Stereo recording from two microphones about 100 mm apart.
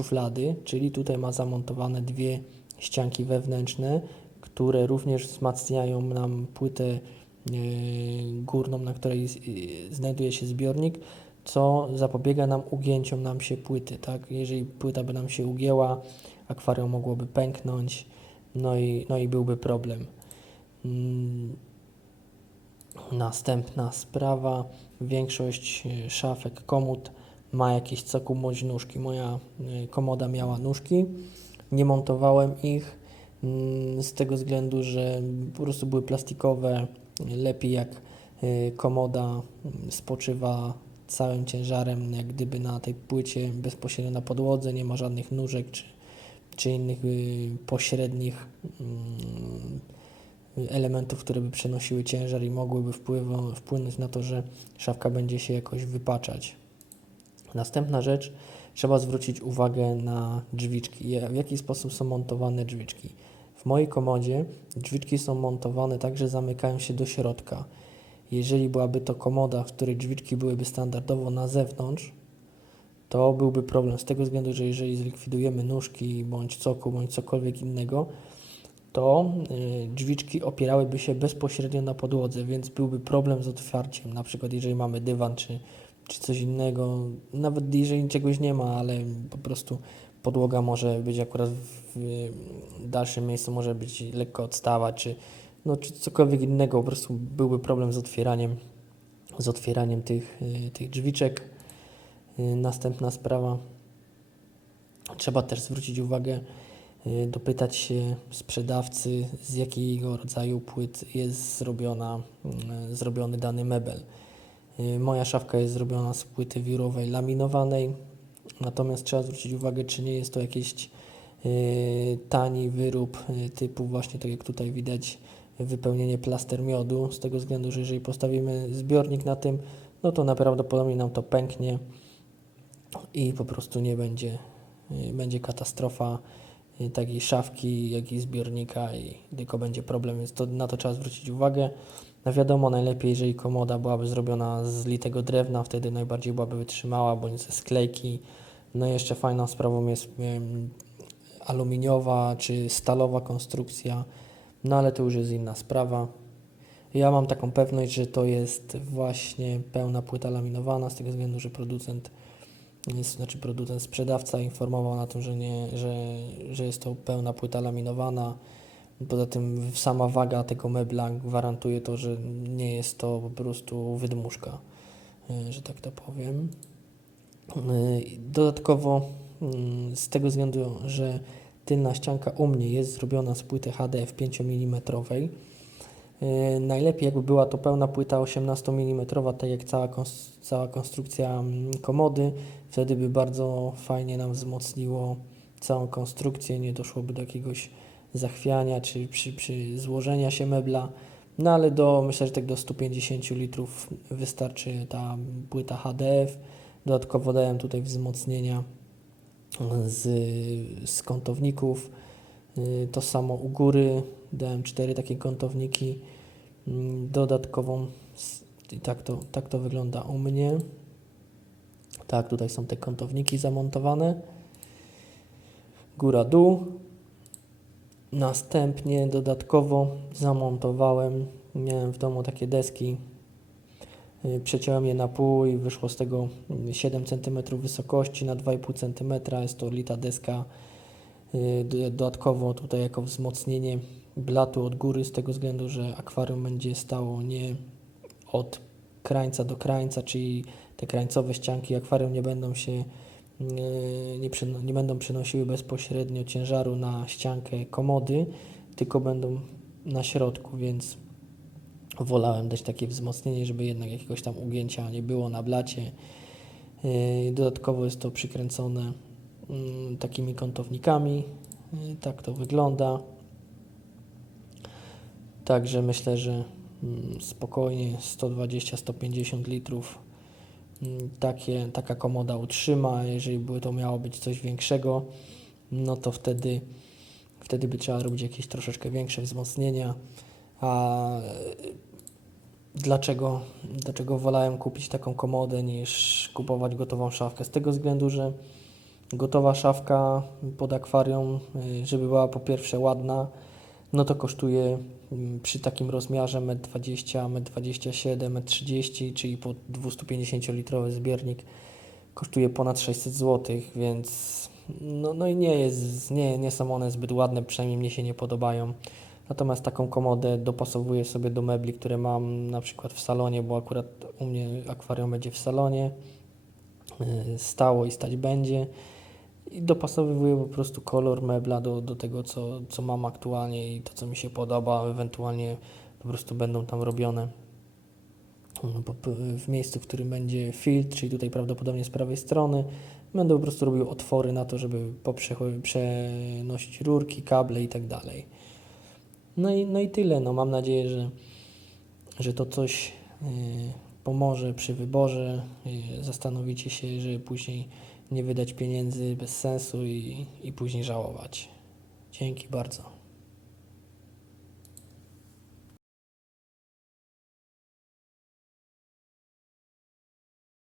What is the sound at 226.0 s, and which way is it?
Speech, 25° right (ahead or behind).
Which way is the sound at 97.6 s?
20° right (ahead or behind).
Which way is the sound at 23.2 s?
15° right (ahead or behind).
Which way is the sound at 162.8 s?
25° right (ahead or behind).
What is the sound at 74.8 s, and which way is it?
Speech, 25° right (ahead or behind).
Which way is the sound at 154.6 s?
15° right (ahead or behind).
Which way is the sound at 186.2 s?
25° right (ahead or behind).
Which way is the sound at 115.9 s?
35° right (ahead or behind).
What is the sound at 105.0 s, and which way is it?
Speech, 20° right (ahead or behind).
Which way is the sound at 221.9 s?
30° right (ahead or behind).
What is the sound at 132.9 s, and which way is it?
Speech, 30° right (ahead or behind).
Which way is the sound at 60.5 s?
35° right (ahead or behind).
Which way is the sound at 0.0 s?
20° right (ahead or behind).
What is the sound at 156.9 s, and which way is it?
Speech, 10° right (ahead or behind).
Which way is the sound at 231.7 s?
30° right (ahead or behind).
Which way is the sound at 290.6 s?
50° right (ahead or behind).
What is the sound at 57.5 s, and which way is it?
Speech, 25° right (ahead or behind).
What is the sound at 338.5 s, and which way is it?
Speech, 20° right (ahead or behind).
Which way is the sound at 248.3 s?
20° right (ahead or behind).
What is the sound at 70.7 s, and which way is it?
Speech, 25° right (ahead or behind).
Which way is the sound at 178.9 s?
20° right (ahead or behind).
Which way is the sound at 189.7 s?
40° right (ahead or behind).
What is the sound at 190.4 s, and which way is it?
Speech, 30° right (ahead or behind).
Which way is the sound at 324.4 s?
15° right (ahead or behind).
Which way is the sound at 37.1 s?
35° right (ahead or behind).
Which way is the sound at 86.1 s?
30° right (ahead or behind).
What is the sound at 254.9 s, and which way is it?
A man's voice, 25° right (ahead or behind).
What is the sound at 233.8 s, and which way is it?
Speech, 25° right (ahead or behind).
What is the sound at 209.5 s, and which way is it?
Speech, 25° right (ahead or behind).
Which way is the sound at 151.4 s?
40° right (ahead or behind).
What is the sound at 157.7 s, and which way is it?
Speech, 45° right (ahead or behind).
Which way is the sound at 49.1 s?
25° right (ahead or behind).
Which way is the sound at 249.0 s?
15° right (ahead or behind).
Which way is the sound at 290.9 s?
35° right (ahead or behind).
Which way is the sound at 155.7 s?
45° right (ahead or behind).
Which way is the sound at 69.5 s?
35° right (ahead or behind).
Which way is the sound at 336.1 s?
20° right (ahead or behind).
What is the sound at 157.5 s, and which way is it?
Speech, 30° right (ahead or behind).